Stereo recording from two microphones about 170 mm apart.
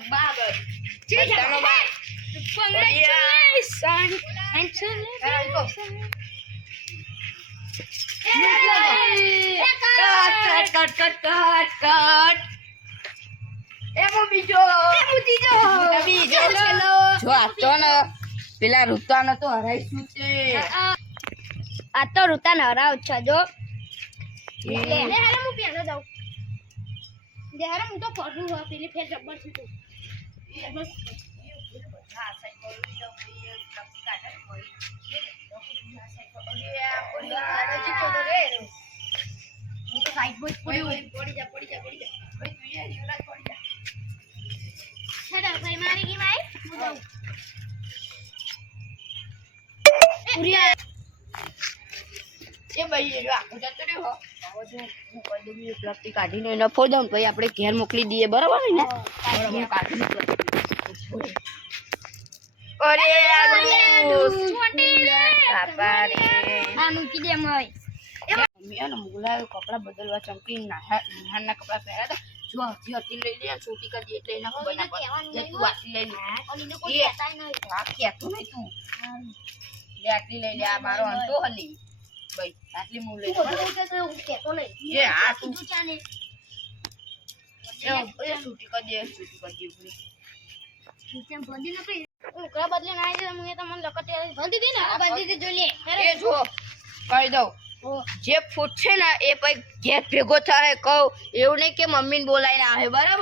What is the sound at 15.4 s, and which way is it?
A woman's voice, 35° left (ahead or behind).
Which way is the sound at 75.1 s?
35° left (ahead or behind).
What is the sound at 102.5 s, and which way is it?
Speech, 20° right (ahead or behind).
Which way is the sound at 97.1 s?
10° right (ahead or behind).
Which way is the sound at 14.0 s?
20° left (ahead or behind).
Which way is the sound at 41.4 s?
20° right (ahead or behind).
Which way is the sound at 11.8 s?
40° right (ahead or behind).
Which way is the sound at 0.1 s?
35° left (ahead or behind).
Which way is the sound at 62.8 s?
5° right (ahead or behind).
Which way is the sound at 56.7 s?
50° right (ahead or behind).